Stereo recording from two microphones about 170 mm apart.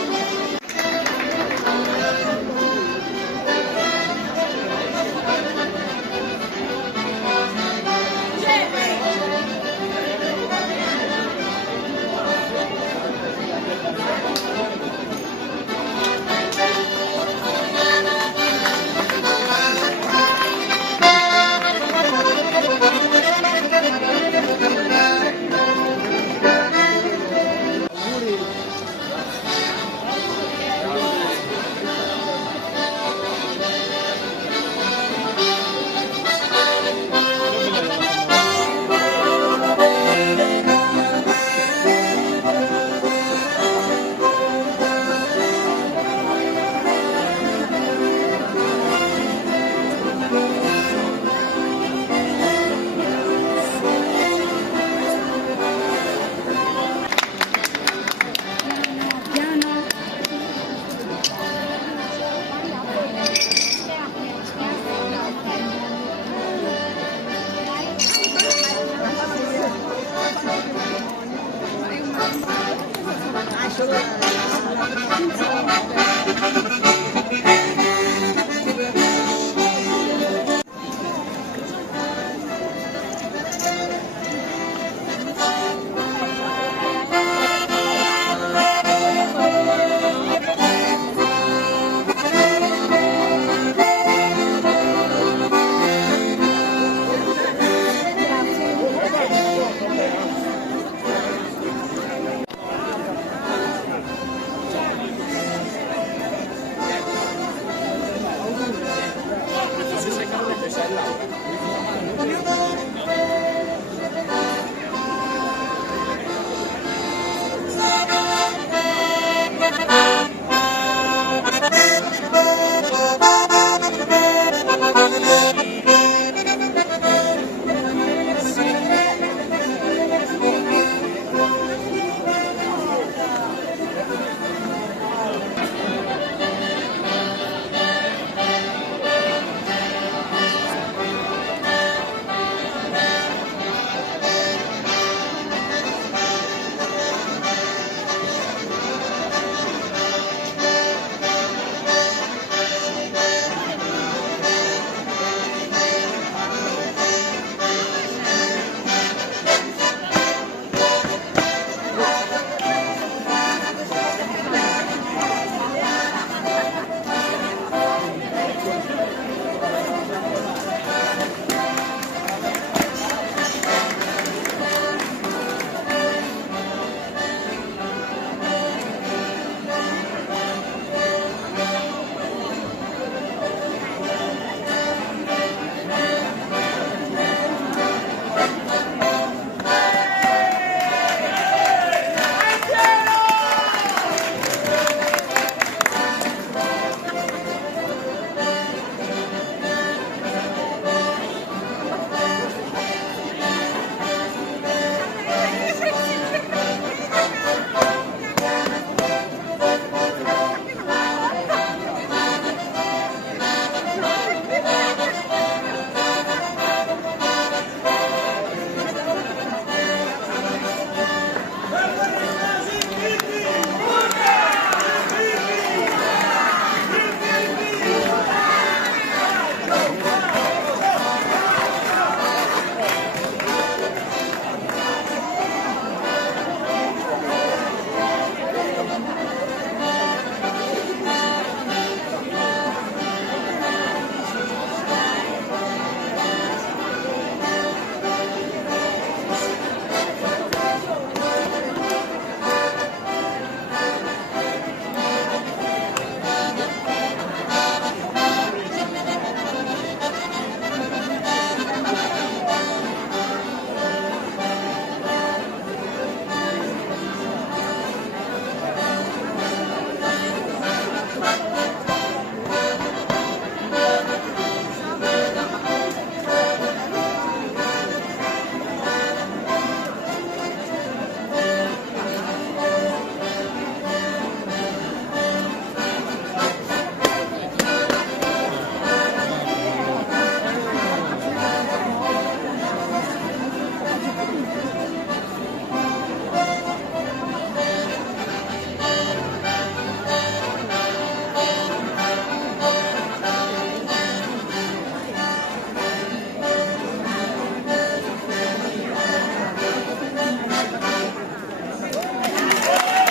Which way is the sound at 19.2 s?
20° right (ahead or behind).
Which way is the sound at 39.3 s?
15° right (ahead or behind).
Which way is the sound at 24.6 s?
65° left (ahead or behind).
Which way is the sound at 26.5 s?
65° left (ahead or behind).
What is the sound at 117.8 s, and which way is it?
Accordion, 10° right (ahead or behind).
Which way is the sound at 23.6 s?
55° left (ahead or behind).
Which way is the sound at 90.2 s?
45° right (ahead or behind).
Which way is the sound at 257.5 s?
Centre (ahead or behind).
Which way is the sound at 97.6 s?
85° right.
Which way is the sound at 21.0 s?
Centre (ahead or behind).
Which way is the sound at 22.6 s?
35° left (ahead or behind).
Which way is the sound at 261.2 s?
Centre (ahead or behind).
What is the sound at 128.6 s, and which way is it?
Music, 70° left (ahead or behind).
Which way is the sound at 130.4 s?
60° left (ahead or behind).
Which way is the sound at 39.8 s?
35° right (ahead or behind).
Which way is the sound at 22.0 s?
20° left (ahead or behind).